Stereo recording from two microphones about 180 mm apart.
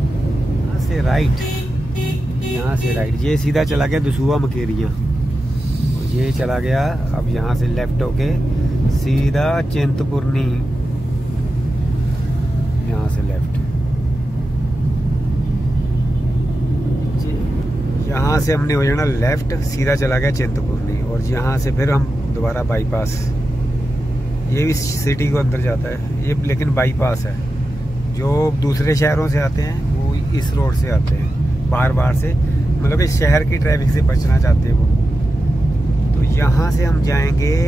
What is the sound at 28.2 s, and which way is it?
Speech, 20° left (ahead or behind).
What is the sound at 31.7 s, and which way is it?
Speech, 10° left (ahead or behind).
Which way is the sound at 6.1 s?
Centre (ahead or behind).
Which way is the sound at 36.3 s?
15° left (ahead or behind).